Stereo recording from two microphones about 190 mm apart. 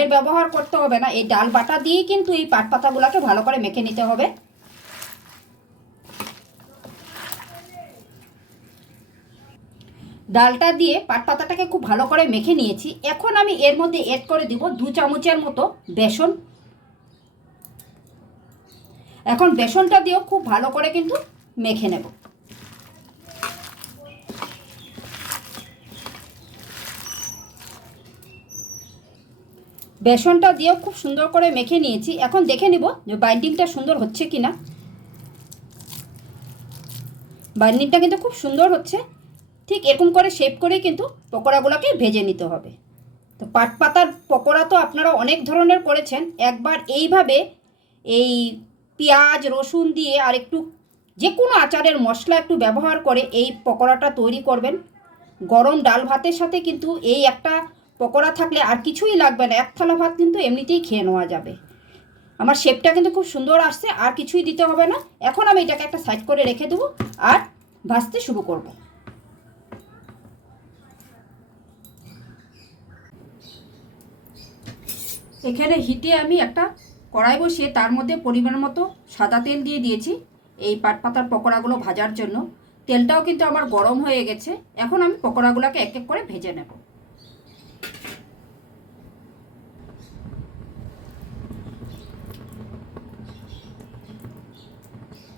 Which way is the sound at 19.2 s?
30° right (ahead or behind).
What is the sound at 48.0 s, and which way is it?
A woman's voice, 30° right (ahead or behind).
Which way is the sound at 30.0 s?
30° right (ahead or behind).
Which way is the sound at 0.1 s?
35° right (ahead or behind).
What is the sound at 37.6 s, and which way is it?
Speech, 30° right (ahead or behind).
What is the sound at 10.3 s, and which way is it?
A woman's voice, 35° right (ahead or behind).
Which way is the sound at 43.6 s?
35° right (ahead or behind).